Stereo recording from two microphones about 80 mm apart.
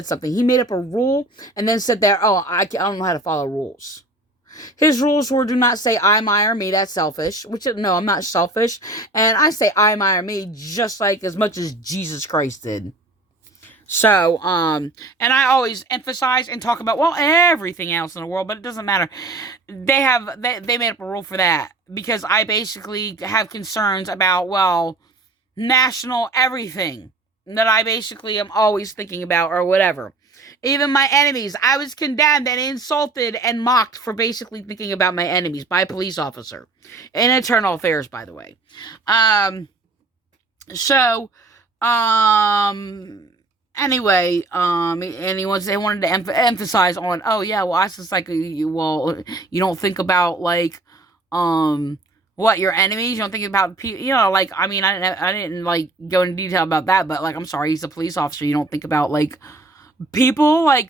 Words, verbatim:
something. He made up a rule and then said there, oh, I, I don't know how to follow rules. His rules were do not say I, my, or me. That's selfish. Which, no, I'm not selfish. And I say I, my, or me just like as much as Jesus Christ did. So, um, and I always emphasize and talk about, well, everything else in the world, but it doesn't matter. They have, they, they made up a rule for that because I basically have concerns about, well, national everything that I basically am always thinking about or whatever. Even my enemies, I was condemned and insulted and mocked for basically thinking about my enemies by a police officer in Internal Affairs, by the way. Um, so, um, anyway, um, and he wants, they wanted to em- emphasize on, oh yeah, well, I was just like, you, well, you don't think about like, um, what, your enemies? You don't think about people, you know, like, I mean, I didn't, I didn't like go into detail about that, but like, I'm sorry, he's a police officer. You don't think about like, people, like,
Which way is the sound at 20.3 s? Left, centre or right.
Left.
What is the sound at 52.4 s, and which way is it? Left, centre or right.
Speech, left.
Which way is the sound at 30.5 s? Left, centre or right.
Left.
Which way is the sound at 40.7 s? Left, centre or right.
Left.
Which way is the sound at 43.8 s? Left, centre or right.
Left.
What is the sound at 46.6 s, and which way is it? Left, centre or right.
Speech, left.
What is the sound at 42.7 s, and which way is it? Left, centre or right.
Speech, left.